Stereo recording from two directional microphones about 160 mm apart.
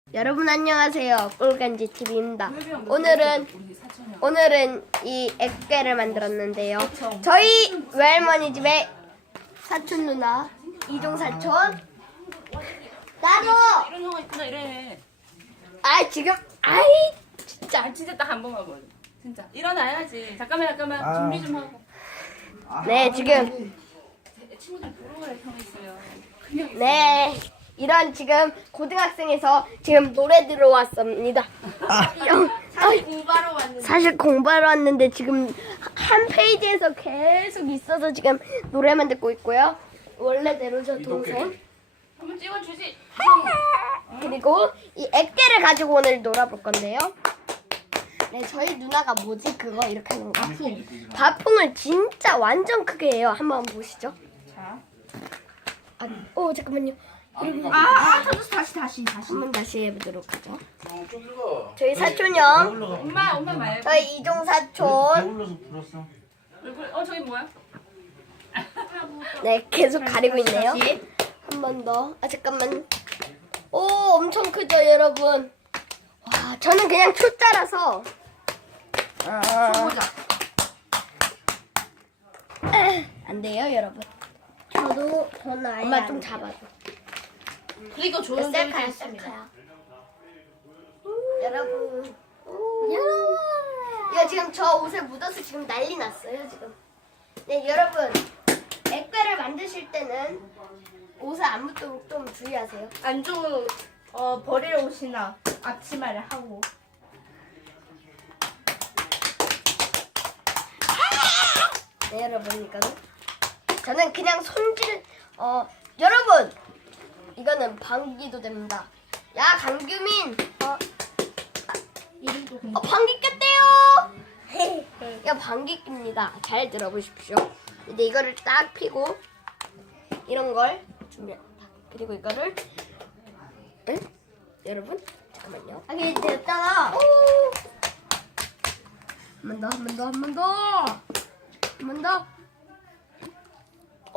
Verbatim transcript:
여러분 안녕하세요. 꿀간지티비입니다. 오늘은 오늘은 이 액괴를 만들었는데요. 저희 외할머니 집에 사촌 누나, 이종 사촌, 나도. 이런 형아 있구나 이래. 아 지금 아이 진짜 진짜 딱 한 번만 보여. 진짜 일어나야지. 잠깐만 잠깐만 아. 준비 좀 하고. 네 지금 친구들 부러워요 형 있어요. 그냥 네. 이런 지금 고등학생에서 지금 노래 들어왔습니다. 아. 사실 공부하러 왔는데 사실 공부하러 왔는데 지금 한 페이지에서 계속 있어서 지금 노래만 듣고 있고요. 원래대로 저 동생 한번 찍어주지. 그리고 이 액괴를 가지고 오늘 놀아볼 건데요. 네, 저희 누나가 뭐지 그거 이렇게 하는 거. 바풍. 바풍을 진짜 완전 크게 해요. 한번 보시죠. 자. 아, 오 잠깐만요. 그리고 아, 아, 아, 다시 다시 다시 한번 다시 해보도록 하죠. 저희 사촌 형, 엄마 엄마 말고 저희 이종 사촌. 어 저기 뭐야? 네 계속 가리고 있네요. 한 번 더. 아 잠깐만. 오 엄청 크죠 여러분. 와 저는 그냥 초짜라서. 아, 보자. 안 돼요 여러분. 저도 저는 아예 엄마 좀 잡아줘. 그리고 좋은 점이 있습니다. 여러분, 여러분, 이거 지금 저 옷에 묻어서 지금 난리 났어요 지금. 네 여러분, 액괴를 만드실 때는 옷에 안 묻도록 좀 주의하세요. 안쪽으로 어, 버릴 옷이나 앞치마를 하고. 네 여러분 이거는 저는 그냥 손질. 어 여러분. 이거는 방귀도 됩니다. 야 강규민, 어, 어 방귀 꼈대요. 야 방귀 낍니다. 잘 들어보십시오. 이제 이거를 딱 피고 이런 걸 준비합니다. 그리고 이거를, 응? 여러분 잠깐만요. 아 이게 됐잖아. 한 번 더, 한 번 더, 한 번 더, 한 번 더.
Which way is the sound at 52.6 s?
Centre (ahead or behind).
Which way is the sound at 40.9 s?
25° right (ahead or behind).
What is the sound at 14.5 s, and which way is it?
A child's voice, 5° left (ahead or behind).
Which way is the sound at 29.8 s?
15° right (ahead or behind).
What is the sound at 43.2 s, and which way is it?
Speech, 15° left (ahead or behind).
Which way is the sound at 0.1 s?
5° left (ahead or behind).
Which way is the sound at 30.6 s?
5° right (ahead or behind).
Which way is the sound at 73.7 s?
35° right (ahead or behind).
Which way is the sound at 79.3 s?
15° left (ahead or behind).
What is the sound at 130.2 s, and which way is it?
Speech, 50° left (ahead or behind).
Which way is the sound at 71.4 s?
30° right (ahead or behind).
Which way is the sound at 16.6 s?
35° right (ahead or behind).